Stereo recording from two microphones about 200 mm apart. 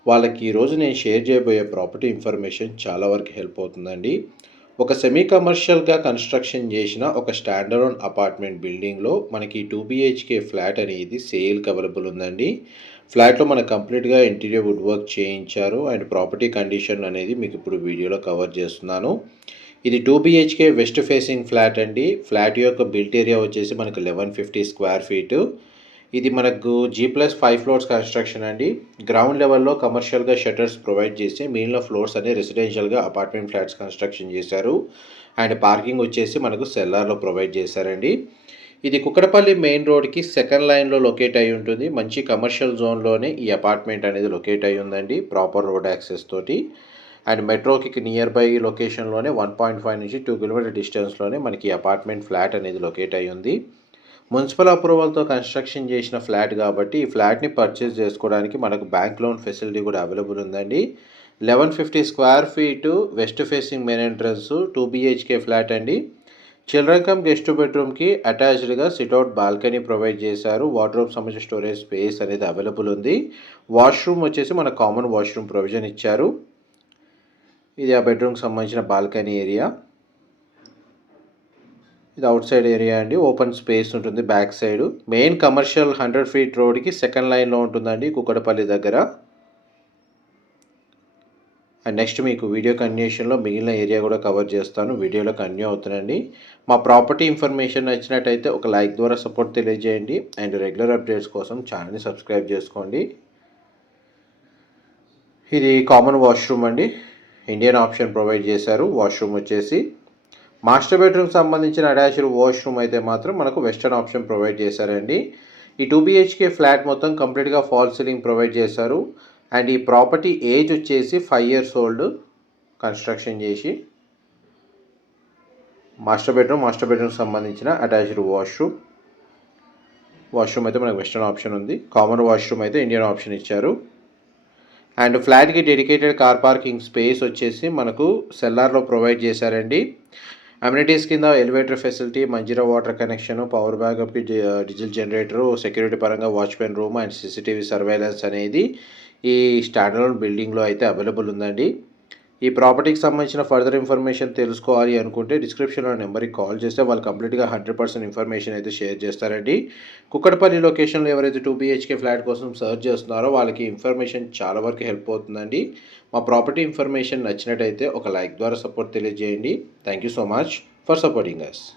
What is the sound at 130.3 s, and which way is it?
Speech, 20° right (ahead or behind).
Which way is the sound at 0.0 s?
30° right (ahead or behind).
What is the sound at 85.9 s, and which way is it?
Speech, 25° right (ahead or behind).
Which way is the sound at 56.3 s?
5° left (ahead or behind).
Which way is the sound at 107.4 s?
20° right (ahead or behind).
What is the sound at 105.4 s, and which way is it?
Speech, 20° right (ahead or behind).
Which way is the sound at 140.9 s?
20° right (ahead or behind).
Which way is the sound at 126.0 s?
15° right (ahead or behind).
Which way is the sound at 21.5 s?
30° right (ahead or behind).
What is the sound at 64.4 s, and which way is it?
Speech, 20° right (ahead or behind).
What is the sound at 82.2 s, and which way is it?
Speech, 25° right (ahead or behind).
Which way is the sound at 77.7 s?
25° right (ahead or behind).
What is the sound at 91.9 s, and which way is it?
Speech, 25° right (ahead or behind).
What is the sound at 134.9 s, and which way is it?
Speech, 20° right (ahead or behind).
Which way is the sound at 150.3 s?
25° right (ahead or behind).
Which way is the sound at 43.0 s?
30° right (ahead or behind).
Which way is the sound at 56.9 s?
25° right (ahead or behind).